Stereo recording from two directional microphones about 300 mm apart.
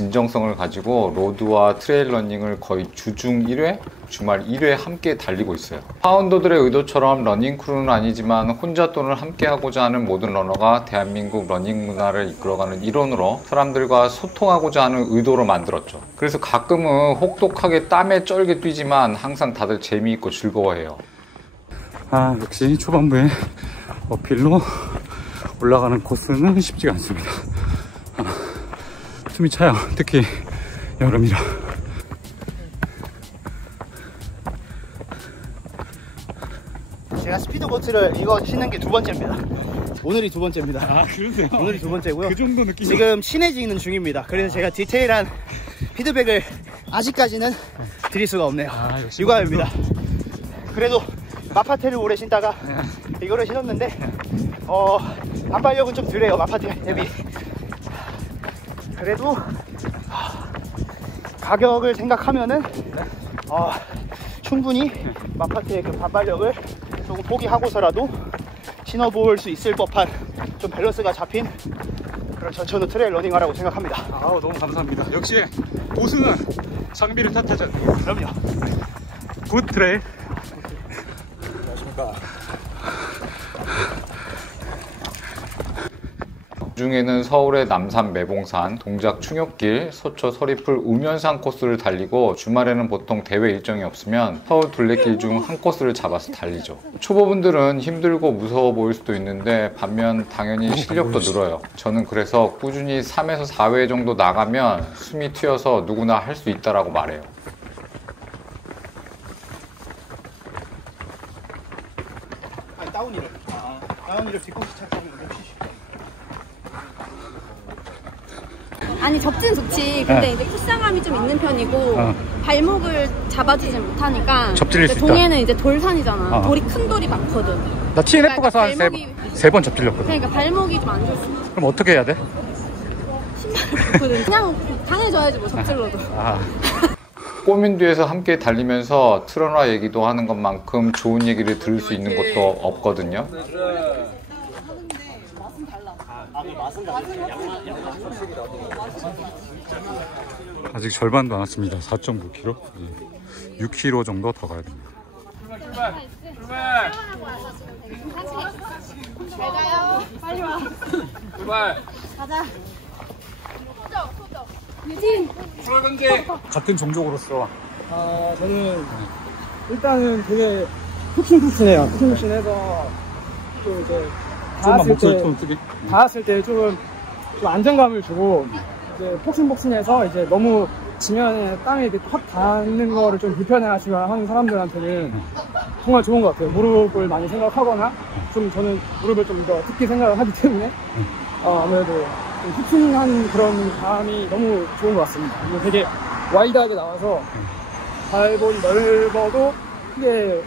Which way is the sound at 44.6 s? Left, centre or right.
Centre.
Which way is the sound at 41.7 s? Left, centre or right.
Centre.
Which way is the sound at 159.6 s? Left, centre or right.
Right.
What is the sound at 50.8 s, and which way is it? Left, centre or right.
Speech, centre.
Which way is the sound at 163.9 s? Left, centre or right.
Centre.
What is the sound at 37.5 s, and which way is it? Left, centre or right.
Speech, centre.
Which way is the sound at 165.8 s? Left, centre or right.
Left.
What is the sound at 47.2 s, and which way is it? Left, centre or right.
Speech, centre.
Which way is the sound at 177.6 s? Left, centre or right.
Centre.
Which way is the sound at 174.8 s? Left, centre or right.
Centre.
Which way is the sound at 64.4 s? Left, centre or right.
Centre.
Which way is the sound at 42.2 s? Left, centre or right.
Left.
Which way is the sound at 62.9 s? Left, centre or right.
Centre.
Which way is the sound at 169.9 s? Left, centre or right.
Centre.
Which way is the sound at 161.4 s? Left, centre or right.
Centre.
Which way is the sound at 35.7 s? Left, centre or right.
Centre.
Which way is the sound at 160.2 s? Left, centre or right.
Centre.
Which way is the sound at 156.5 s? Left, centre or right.
Centre.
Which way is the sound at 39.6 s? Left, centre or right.
Centre.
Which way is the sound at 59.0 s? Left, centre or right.
Centre.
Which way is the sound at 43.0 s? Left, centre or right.
Centre.